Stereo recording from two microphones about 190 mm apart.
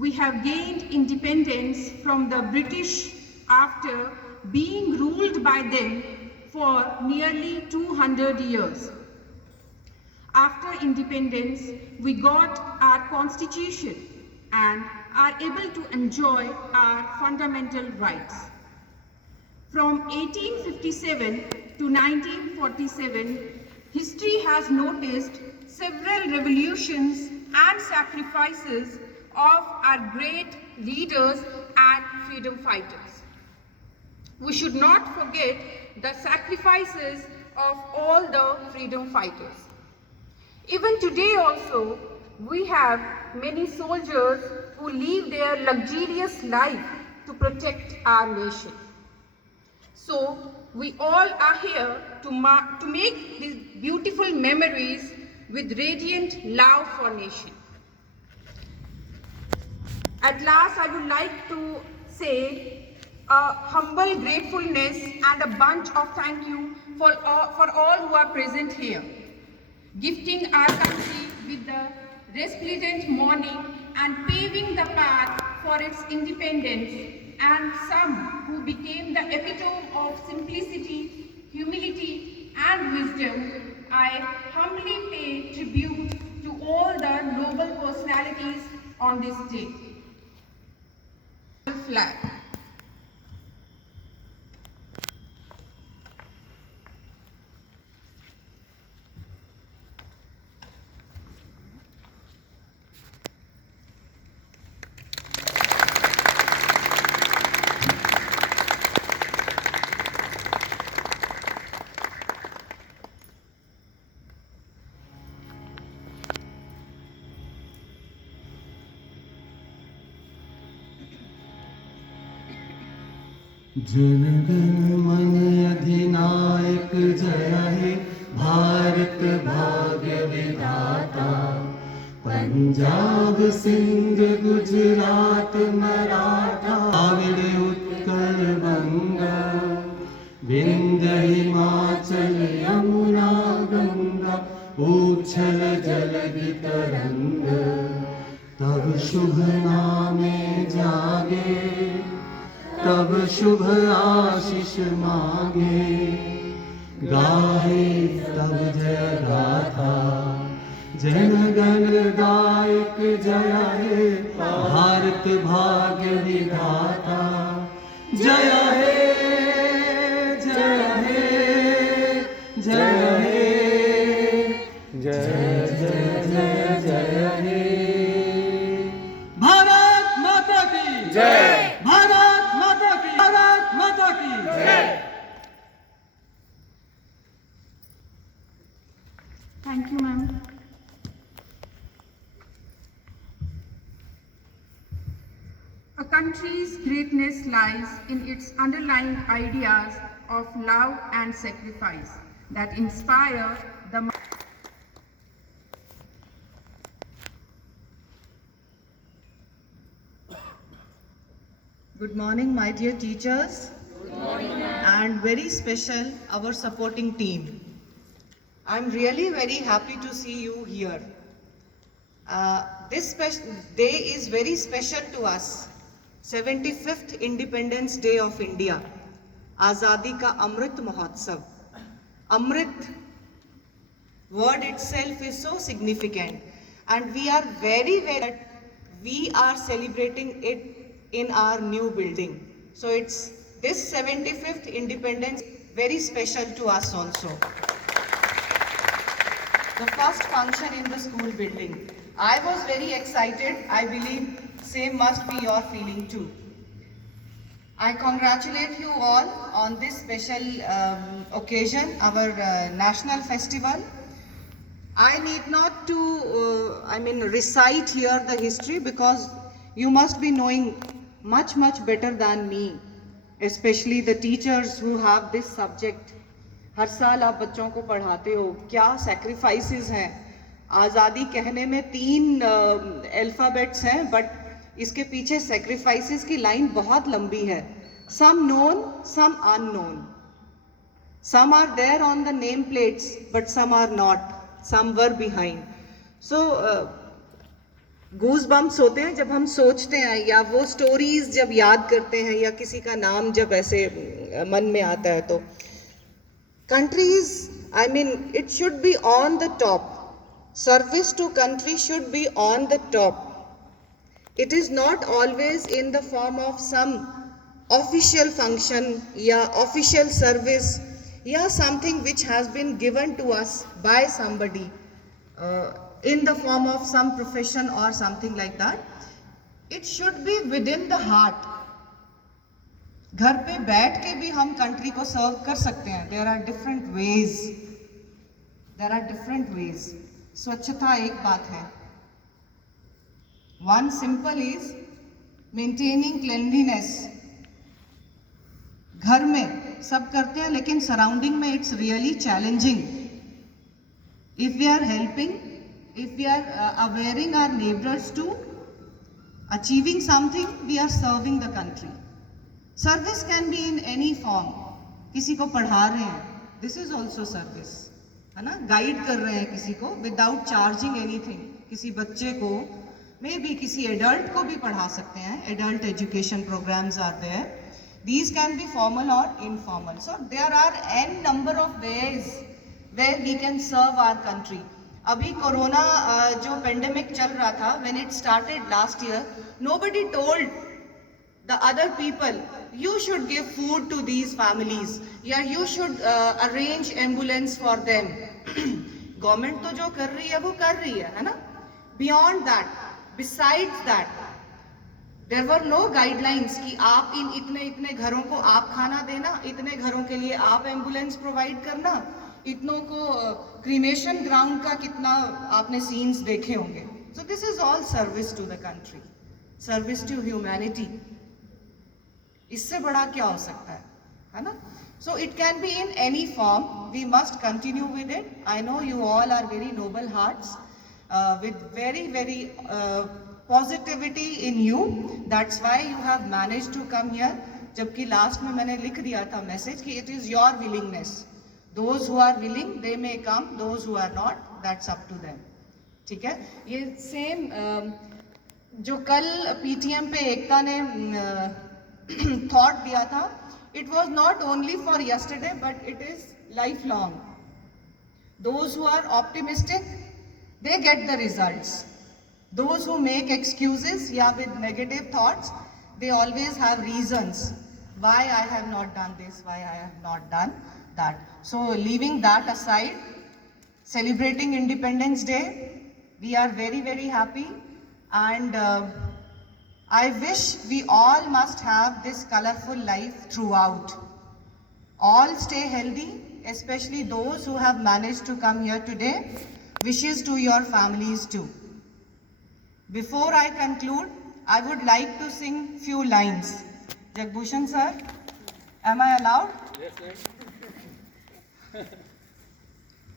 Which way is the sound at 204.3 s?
25° right (ahead or behind).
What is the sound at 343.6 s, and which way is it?
A woman's voice, 40° left (ahead or behind).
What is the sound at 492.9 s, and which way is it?
A woman's voice, 35° left (ahead or behind).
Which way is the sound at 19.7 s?
35° left (ahead or behind).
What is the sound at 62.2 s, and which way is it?
A woman's voice, 5° right (ahead or behind).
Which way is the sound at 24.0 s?
30° left (ahead or behind).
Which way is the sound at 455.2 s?
55° left (ahead or behind).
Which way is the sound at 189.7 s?
35° left (ahead or behind).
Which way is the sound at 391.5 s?
45° left (ahead or behind).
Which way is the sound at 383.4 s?
35° left (ahead or behind).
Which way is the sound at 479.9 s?
40° left (ahead or behind).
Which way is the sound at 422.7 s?
45° left (ahead or behind).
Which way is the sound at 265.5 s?
65° left (ahead or behind).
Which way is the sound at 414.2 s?
60° left (ahead or behind).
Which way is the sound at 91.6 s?
45° left (ahead or behind).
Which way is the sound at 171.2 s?
35° left (ahead or behind).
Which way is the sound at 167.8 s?
35° left (ahead or behind).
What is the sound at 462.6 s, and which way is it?
A woman's voice, 45° left (ahead or behind).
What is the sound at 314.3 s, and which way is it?
A woman's voice, 55° left (ahead or behind).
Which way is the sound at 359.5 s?
40° left (ahead or behind).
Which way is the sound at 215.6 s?
35° left (ahead or behind).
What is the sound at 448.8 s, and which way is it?
A man's voice, 45° left (ahead or behind).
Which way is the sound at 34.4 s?
55° left (ahead or behind).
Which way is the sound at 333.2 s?
40° left (ahead or behind).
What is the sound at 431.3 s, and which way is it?
A man's voice, 45° left (ahead or behind).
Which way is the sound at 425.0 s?
45° left (ahead or behind).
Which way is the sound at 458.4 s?
55° left (ahead or behind).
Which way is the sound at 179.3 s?
35° left (ahead or behind).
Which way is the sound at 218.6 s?
35° left (ahead or behind).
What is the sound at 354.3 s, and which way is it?
A woman's voice, 40° left (ahead or behind).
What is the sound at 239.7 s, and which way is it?
A woman's voice, 30° left (ahead or behind).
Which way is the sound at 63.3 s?
10° left (ahead or behind).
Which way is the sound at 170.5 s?
25° right (ahead or behind).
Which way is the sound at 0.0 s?
35° left (ahead or behind).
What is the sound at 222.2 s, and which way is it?
A woman's voice, 40° left (ahead or behind).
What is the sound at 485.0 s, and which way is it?
A woman's voice, 45° left (ahead or behind).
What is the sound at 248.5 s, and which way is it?
Applause, 55° right (ahead or behind).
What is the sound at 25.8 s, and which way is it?
A woman's voice, 40° left (ahead or behind).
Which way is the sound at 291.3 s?
55° left (ahead or behind).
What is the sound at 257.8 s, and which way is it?
A woman's voice, 60° left (ahead or behind).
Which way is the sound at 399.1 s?
45° left (ahead or behind).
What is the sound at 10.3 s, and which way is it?
A man's voice, 30° left (ahead or behind).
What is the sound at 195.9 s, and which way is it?
A woman's voice, 55° left (ahead or behind).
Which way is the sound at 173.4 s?
35° left (ahead or behind).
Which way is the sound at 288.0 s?
55° left (ahead or behind).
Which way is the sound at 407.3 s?
45° left (ahead or behind).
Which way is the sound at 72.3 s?
55° left (ahead or behind).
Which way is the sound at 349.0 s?
40° left (ahead or behind).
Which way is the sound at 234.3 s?
60° left (ahead or behind).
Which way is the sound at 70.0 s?
55° left (ahead or behind).